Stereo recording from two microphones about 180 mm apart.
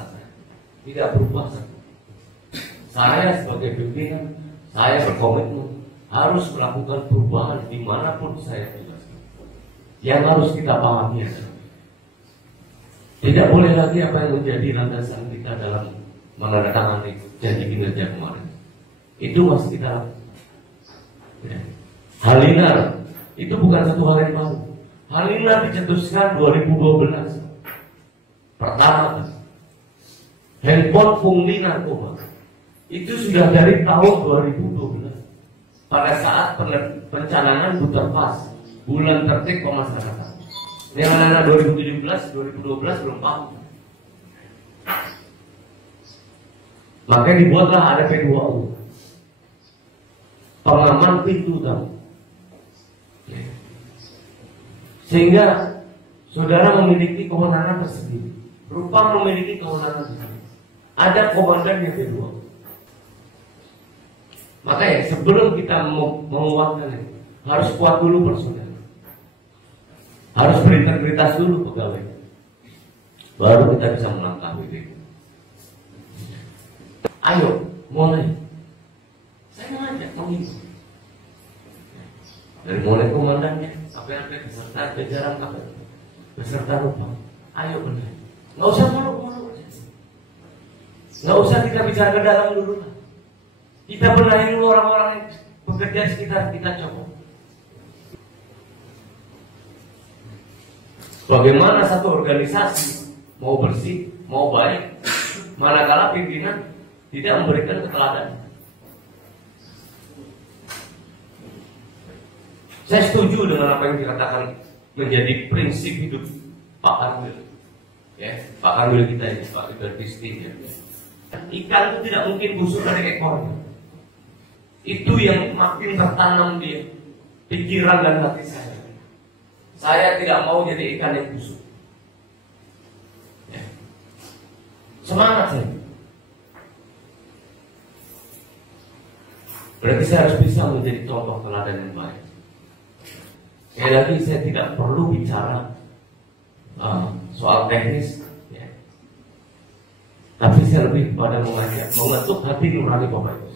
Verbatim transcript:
tidak berubah. Saya sebagai pimpinan, saya berkomitmen harus melakukan perubahan dimanapun saya tugas. Yang harus kita pahami adalah tidak boleh lagi apa yang menjadi landasan kita dalam menandatangani janji kinerja kemarin. Itu masih kita lakukan. Ya. Halinar itu bukan satu hal yang baru. Halinar dicetuskan dua ribu dua belas. Pertama, handphone pungli narkoba itu sudah dari tahun dua ribu dua belas. Pada saat pencanangan Buterpas, bulan tertib pemasyarakatan. Ini anak-anak dua ribu tujuh belas, dua ribu dua belas belum paham. Makanya dibuatlah ada P dua U, pengaman pintu tamu. Sehingga saudara memiliki kewenangan tersendiri. Rupa memiliki kewenangan tersendiri. Ada komandan yang kedua. Makanya sebelum kita menguatkan ini, harus kuat dulu personel. Harus berintegritas dulu pegawai. Baru kita bisa melangkahi itu. Ayo, mulai. Saya mengajak mengimbau. Dari mulai komandannya sampai ada beserta jajaran kapal, beserta Rupa. Ayo benar. Nggak usah muluk-muluk. Nggak usah kita bicara ke dalam dulu. Kita benahi dulu orang-orang yang bekerja sekitar kita, coba. Bagaimana satu organisasi mau bersih, mau baik, manakala pimpinan tidak memberikan keteladanan. Saya setuju dengan apa yang dikatakan menjadi prinsip hidup Pak Kanwil. Ya, Pak Kanwil kita ini, Pak Ibertisti. Ya. Ikan itu tidak mungkin busuk dari ekornya. Itu yang makin tertanam di pikiran dan hati saya. Saya tidak mau jadi ikan yang busuk. Ya. Semangat saya. Berarti saya harus bisa menjadi contoh teladan yang baik. Sekali lagi saya tidak perlu bicara uh, soal teknis, ya. Tapi saya lebih pada mengajak mengetuk hati nurani Bapak Ibu.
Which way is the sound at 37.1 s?
45° right (ahead or behind).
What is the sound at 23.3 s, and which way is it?
A man's voice, 45° right (ahead or behind).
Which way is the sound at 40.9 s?
55° right (ahead or behind).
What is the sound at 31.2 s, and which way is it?
A man's voice, 50° right (ahead or behind).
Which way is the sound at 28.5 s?
50° right (ahead or behind).